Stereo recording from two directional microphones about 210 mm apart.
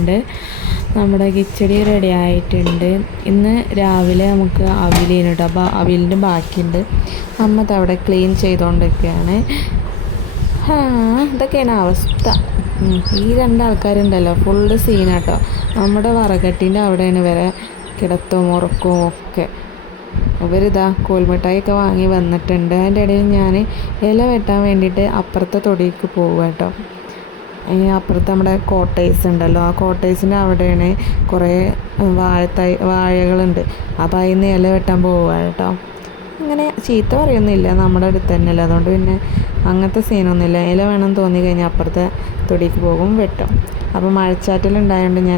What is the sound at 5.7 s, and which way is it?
Speech, 50° left (ahead or behind).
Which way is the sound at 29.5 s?
45° left (ahead or behind).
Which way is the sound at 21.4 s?
45° left (ahead or behind).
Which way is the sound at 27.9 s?
45° left (ahead or behind).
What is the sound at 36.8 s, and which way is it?
Speech, 45° left (ahead or behind).